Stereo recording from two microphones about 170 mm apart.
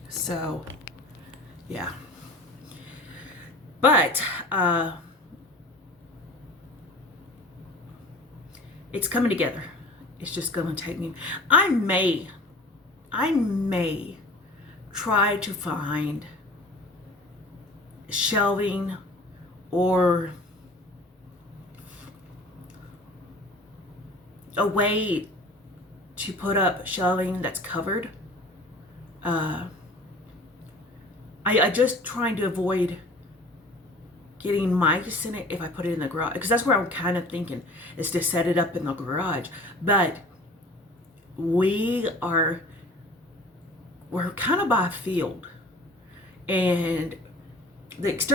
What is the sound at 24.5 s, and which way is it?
Speech, 10° right (ahead or behind).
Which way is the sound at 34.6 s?
10° right (ahead or behind).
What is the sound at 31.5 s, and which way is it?
Speech, 10° right (ahead or behind).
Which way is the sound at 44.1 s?
10° right (ahead or behind).